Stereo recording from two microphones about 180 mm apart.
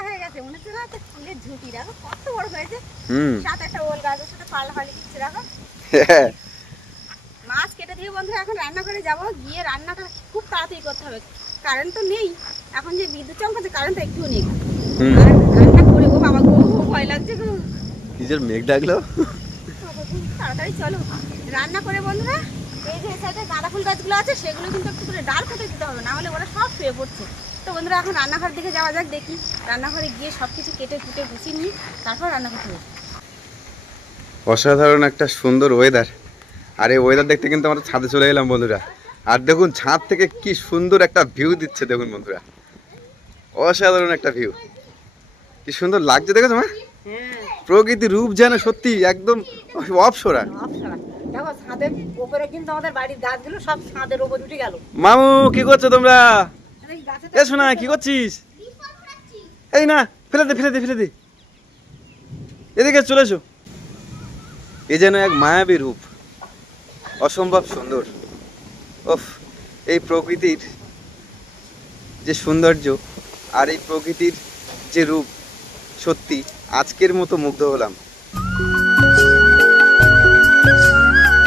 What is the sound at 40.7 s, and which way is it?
Speech, 5° left (ahead or behind).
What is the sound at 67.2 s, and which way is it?
Speech, centre (ahead or behind).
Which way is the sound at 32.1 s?
10° right (ahead or behind).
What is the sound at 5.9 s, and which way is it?
Speech, centre (ahead or behind).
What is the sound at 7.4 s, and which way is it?
Speech, 10° right (ahead or behind).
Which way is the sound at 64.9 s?
Centre (ahead or behind).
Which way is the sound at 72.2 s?
Centre (ahead or behind).